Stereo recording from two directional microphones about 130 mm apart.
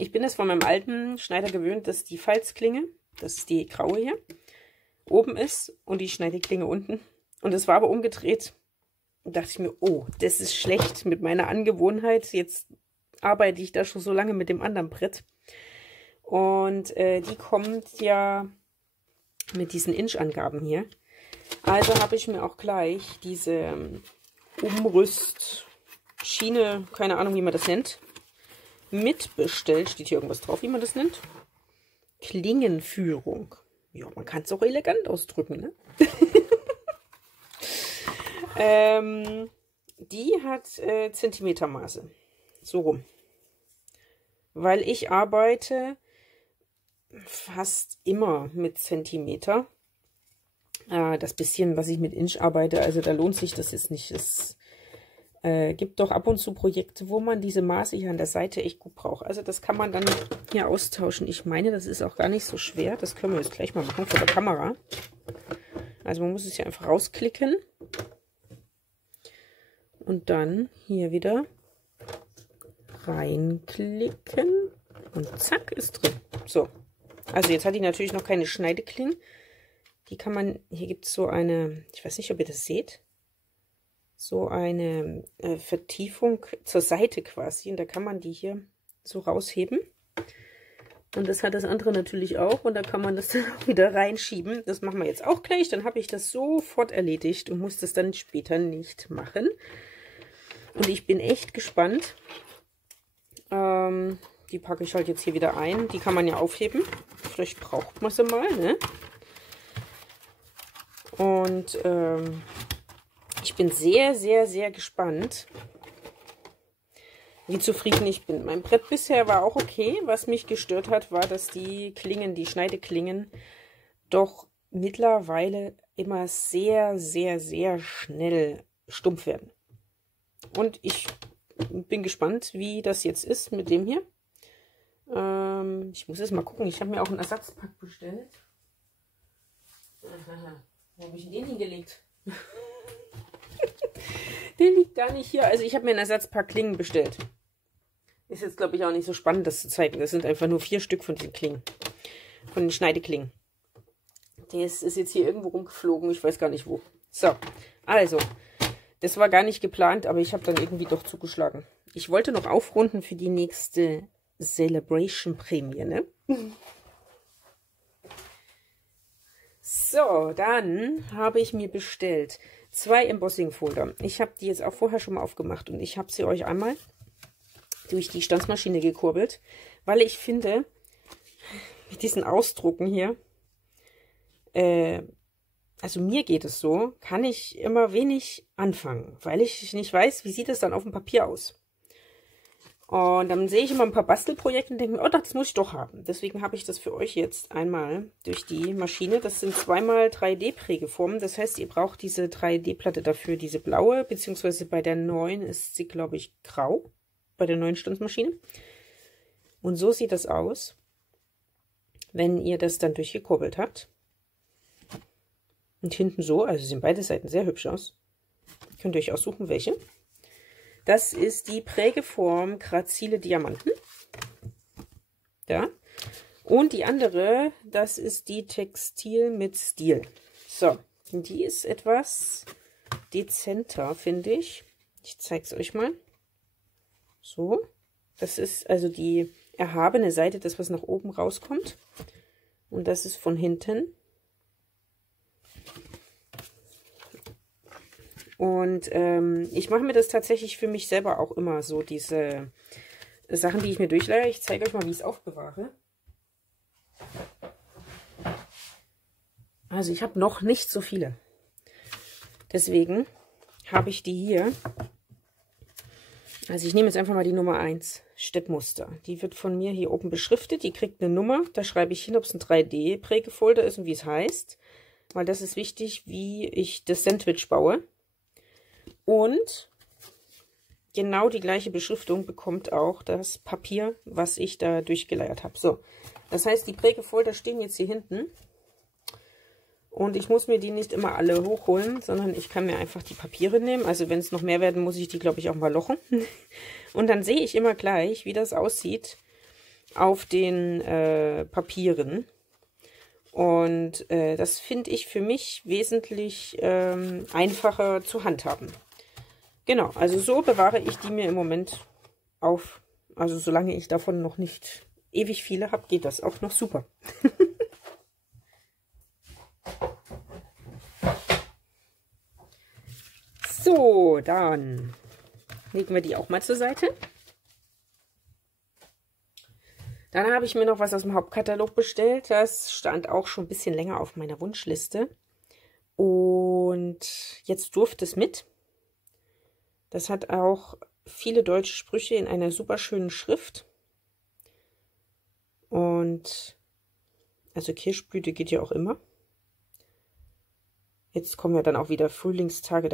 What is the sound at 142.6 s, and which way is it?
Music, 10° left (ahead or behind).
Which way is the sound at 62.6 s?
5° right (ahead or behind).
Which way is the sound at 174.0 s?
20° right (ahead or behind).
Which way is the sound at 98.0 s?
30° right (ahead or behind).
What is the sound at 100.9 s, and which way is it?
Speech, 15° right (ahead or behind).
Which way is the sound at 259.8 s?
20° left (ahead or behind).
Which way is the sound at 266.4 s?
50° right (ahead or behind).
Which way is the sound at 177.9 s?
30° right (ahead or behind).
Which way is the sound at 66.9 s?
35° right (ahead or behind).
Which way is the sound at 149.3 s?
Centre (ahead or behind).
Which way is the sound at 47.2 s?
Centre (ahead or behind).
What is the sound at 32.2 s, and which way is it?
Speech, 5° right (ahead or behind).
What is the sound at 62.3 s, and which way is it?
Speech, 20° right (ahead or behind).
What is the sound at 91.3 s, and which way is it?
Speech, 15° left (ahead or behind).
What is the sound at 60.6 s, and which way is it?
Speech, 60° right (ahead or behind).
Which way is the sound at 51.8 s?
20° left (ahead or behind).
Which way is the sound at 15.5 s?
5° right (ahead or behind).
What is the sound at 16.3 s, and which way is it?
Speech, 20° right (ahead or behind).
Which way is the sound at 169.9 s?
10° right (ahead or behind).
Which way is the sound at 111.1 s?
5° right (ahead or behind).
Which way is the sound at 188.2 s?
Centre (ahead or behind).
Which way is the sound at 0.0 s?
15° right (ahead or behind).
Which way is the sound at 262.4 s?
30° right (ahead or behind).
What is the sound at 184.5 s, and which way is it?
Speech, 5° left (ahead or behind).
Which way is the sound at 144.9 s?
90° right.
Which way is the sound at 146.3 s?
15° left (ahead or behind).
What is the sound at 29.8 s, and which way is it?
Speech, 15° right (ahead or behind).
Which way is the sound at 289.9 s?
20° left (ahead or behind).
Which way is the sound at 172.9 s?
35° right (ahead or behind).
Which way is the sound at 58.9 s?
10° right (ahead or behind).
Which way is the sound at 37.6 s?
Centre (ahead or behind).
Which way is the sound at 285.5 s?
25° left (ahead or behind).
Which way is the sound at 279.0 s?
40° left (ahead or behind).